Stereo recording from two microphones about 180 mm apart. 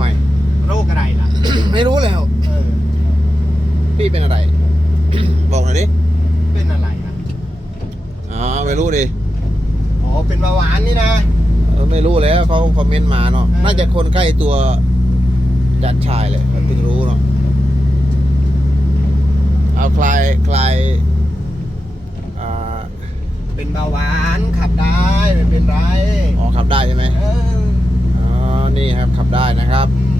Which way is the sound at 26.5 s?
30° right (ahead or behind).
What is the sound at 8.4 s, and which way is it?
Vehicle, 40° right (ahead or behind).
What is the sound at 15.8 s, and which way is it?
Speech, 35° right (ahead or behind).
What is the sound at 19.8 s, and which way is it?
Speech, 45° right (ahead or behind).